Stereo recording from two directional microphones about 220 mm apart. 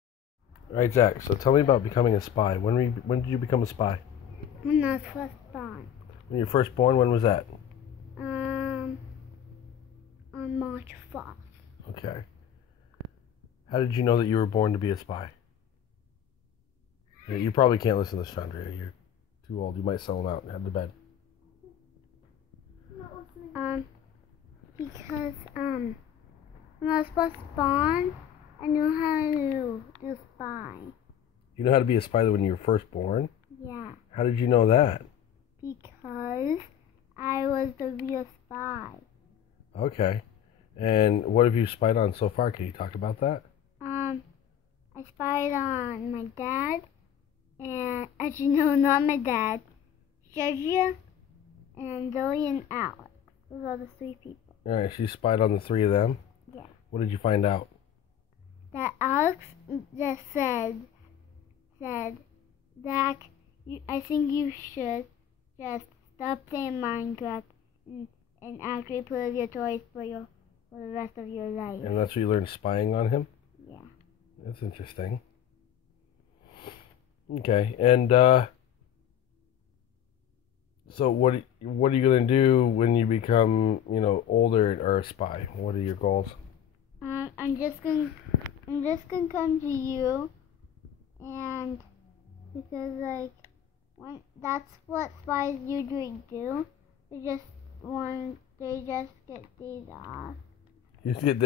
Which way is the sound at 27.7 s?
5° right (ahead or behind).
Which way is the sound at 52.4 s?
10° right (ahead or behind).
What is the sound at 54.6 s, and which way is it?
Speech, 25° left (ahead or behind).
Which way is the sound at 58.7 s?
10° right (ahead or behind).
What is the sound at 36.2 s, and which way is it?
A woman's voice, 10° right (ahead or behind).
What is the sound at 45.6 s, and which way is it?
Speech, 5° right (ahead or behind).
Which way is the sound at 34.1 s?
25° left (ahead or behind).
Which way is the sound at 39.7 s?
25° left (ahead or behind).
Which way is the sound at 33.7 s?
15° left (ahead or behind).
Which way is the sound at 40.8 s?
25° left (ahead or behind).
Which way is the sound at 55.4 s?
35° left (ahead or behind).